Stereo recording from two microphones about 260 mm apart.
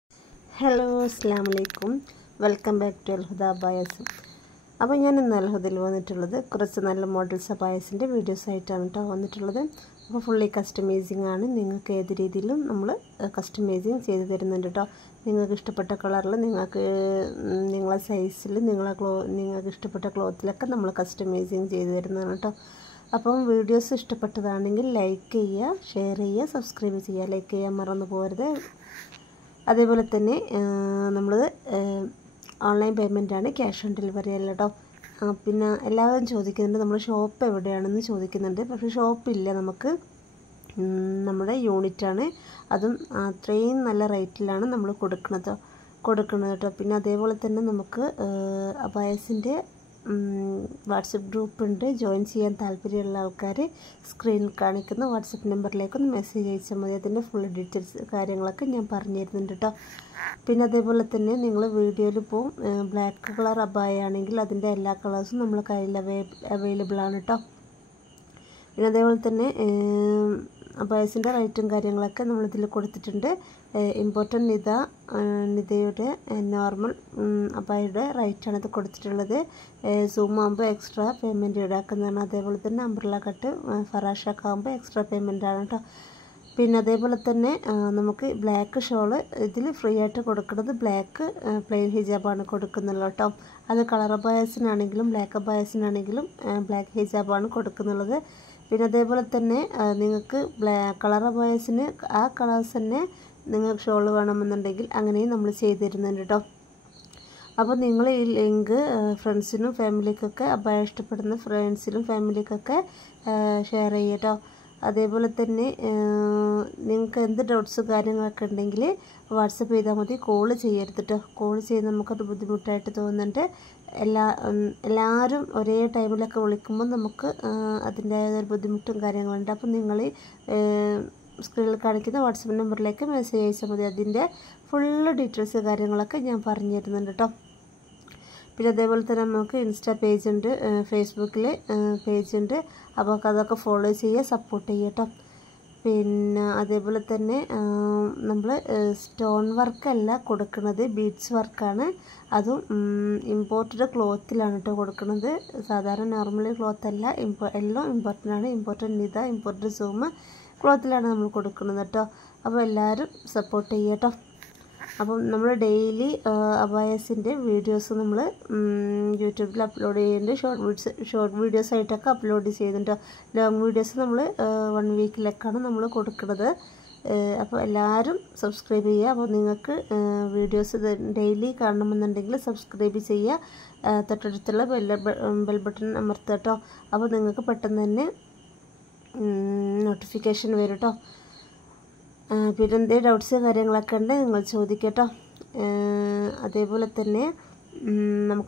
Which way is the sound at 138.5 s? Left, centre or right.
Centre.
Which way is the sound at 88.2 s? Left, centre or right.
Centre.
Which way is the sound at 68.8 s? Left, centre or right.
Centre.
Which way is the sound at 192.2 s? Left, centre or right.
Centre.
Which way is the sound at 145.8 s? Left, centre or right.
Centre.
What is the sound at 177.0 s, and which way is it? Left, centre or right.
Speech, centre.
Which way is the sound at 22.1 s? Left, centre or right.
Centre.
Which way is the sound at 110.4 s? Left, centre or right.
Centre.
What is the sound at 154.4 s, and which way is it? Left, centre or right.
Speech, centre.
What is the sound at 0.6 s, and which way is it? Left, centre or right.
A woman's voice, centre.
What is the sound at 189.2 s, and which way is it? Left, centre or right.
Speech, centre.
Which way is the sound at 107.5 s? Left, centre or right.
Centre.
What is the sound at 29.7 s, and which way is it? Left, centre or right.
Speech, centre.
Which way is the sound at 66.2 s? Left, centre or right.
Centre.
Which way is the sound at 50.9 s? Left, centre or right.
Centre.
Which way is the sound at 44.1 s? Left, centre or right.
Centre.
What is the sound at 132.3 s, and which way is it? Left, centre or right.
A woman's voice, centre.